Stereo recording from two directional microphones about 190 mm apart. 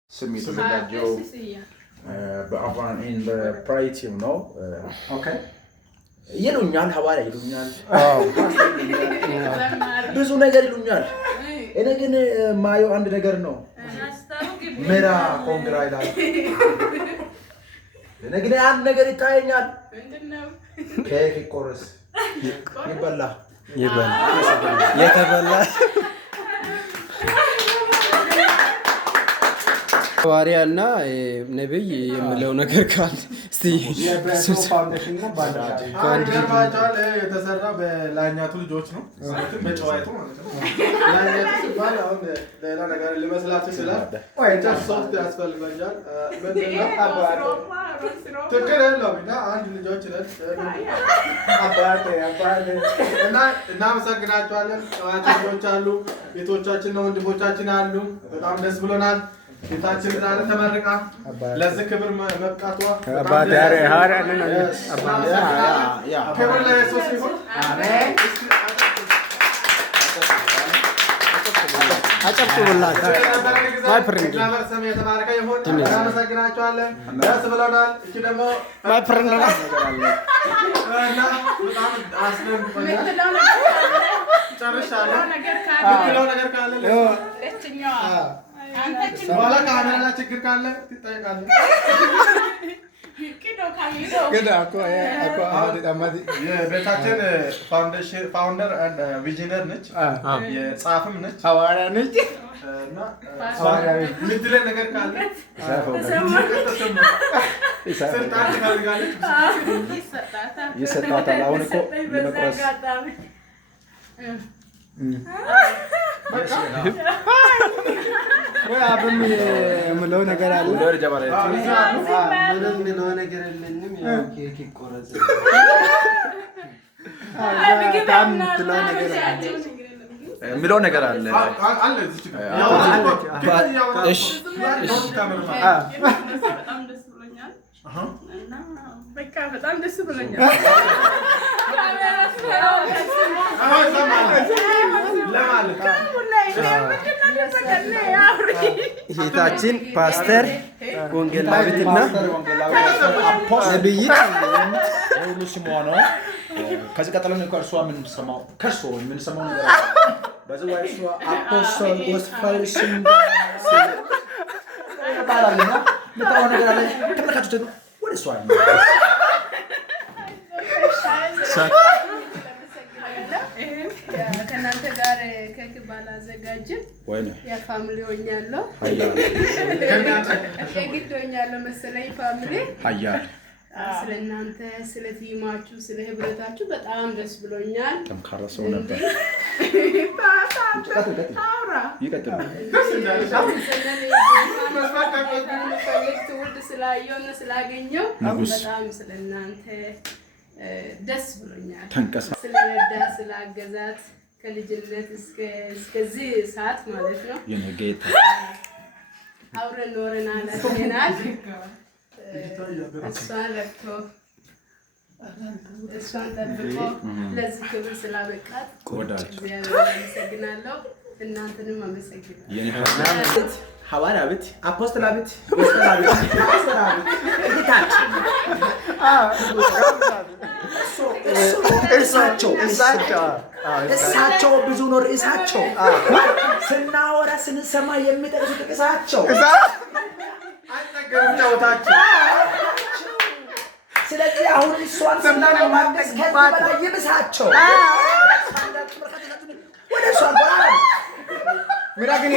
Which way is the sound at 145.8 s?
20° right (ahead or behind).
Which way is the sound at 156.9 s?
50° right (ahead or behind).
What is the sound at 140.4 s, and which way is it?
Speech, 35° right (ahead or behind).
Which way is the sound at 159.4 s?
5° right (ahead or behind).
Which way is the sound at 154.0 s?
Centre (ahead or behind).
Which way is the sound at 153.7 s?
20° right (ahead or behind).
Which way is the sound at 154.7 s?
20° right (ahead or behind).